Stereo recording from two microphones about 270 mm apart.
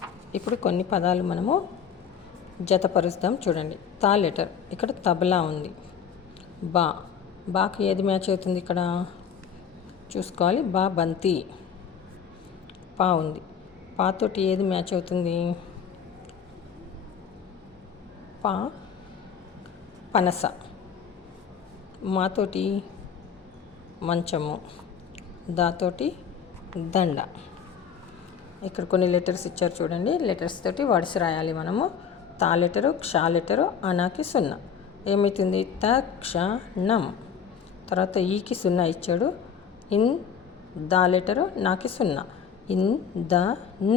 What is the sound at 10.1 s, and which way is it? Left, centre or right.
A woman's voice, left.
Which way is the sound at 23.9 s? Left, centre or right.
Left.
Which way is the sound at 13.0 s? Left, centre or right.
Left.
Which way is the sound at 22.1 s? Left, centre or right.
Left.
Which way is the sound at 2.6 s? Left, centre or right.
Left.